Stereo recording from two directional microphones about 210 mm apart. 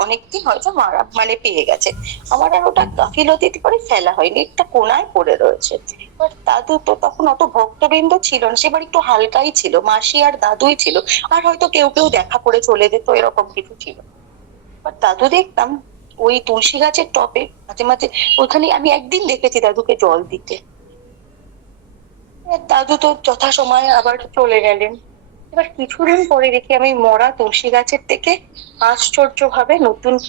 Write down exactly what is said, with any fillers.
অনেকদিন হয়তো মারা মানে পেয়ে গেছে, আমার আর ওটা গাফিলতিতে করে ফেলা হয়নি, একটা কোনায় পড়ে রয়েছে। এবার দাদু তো তখন অত ভক্তবৃন্দ ছিল না, সেবার একটু হালকাই ছিল, মাসি আর দাদুই ছিল, আর হয়তো কেউ কেউ দেখা করে চলে যেত, এরকম কিছু ছিল। এবার দাদু দেখতাম ওই তুলসী গাছের টপে মাঝে মাঝে ওইখানে আমি একদিন দেখেছি দাদুকে জল দিতে। দাদু তো যথাসময়ে আবার চলে গেলেন। এবার কিছুদিন পরে দেখি আমি মরা তুলসী গাছের থেকে আশ্চর্য ভাবে নতুন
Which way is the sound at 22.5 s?
55° right (ahead or behind).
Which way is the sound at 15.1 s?
55° right (ahead or behind).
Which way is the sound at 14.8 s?
60° right (ahead or behind).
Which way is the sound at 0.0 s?
60° right (ahead or behind).